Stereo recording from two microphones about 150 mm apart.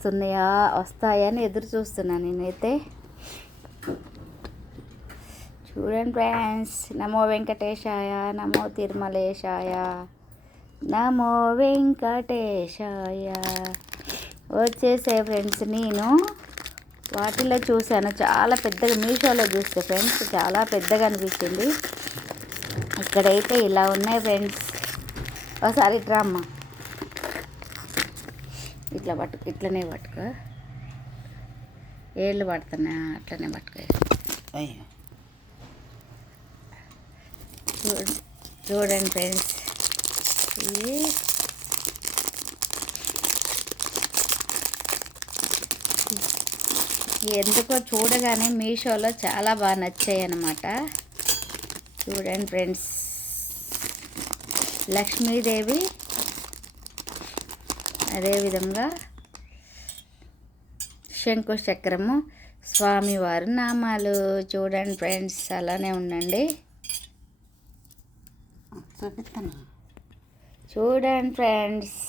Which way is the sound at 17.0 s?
35° right (ahead or behind).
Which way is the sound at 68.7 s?
5° right (ahead or behind).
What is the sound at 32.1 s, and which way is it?
Speech, 10° right (ahead or behind).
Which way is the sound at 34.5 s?
5° right (ahead or behind).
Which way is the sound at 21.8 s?
20° right (ahead or behind).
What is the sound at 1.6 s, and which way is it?
A woman's voice, centre (ahead or behind).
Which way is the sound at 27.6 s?
20° right (ahead or behind).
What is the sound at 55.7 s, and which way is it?
Crumpling, 30° right (ahead or behind).